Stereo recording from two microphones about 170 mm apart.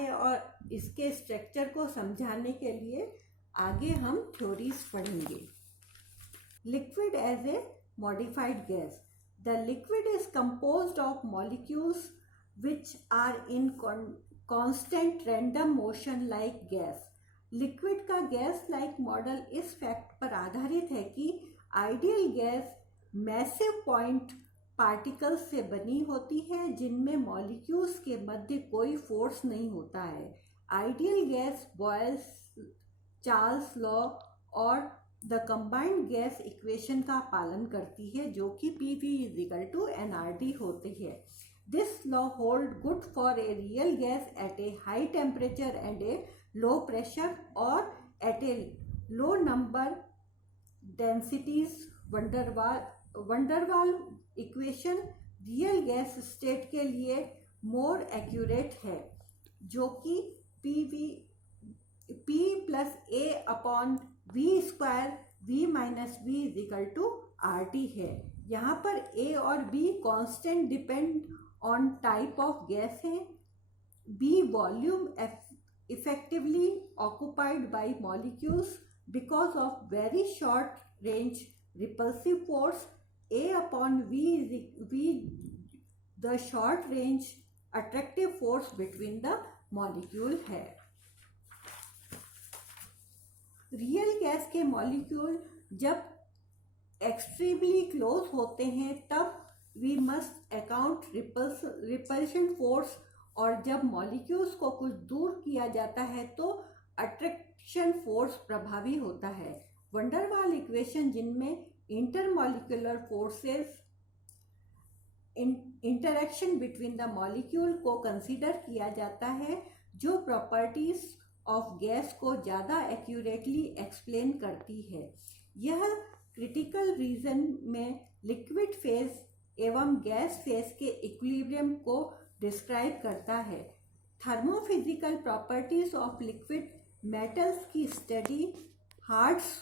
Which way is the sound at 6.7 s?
75° left (ahead or behind).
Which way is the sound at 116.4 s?
65° left (ahead or behind).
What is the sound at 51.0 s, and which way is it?
A woman's voice, 65° left (ahead or behind).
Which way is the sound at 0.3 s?
55° left (ahead or behind).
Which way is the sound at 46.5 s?
60° left (ahead or behind).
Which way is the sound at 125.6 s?
60° left (ahead or behind).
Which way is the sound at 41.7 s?
65° left (ahead or behind).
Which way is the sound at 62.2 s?
70° left (ahead or behind).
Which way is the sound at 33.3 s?
65° left (ahead or behind).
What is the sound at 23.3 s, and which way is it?
A woman's voice, 70° left (ahead or behind).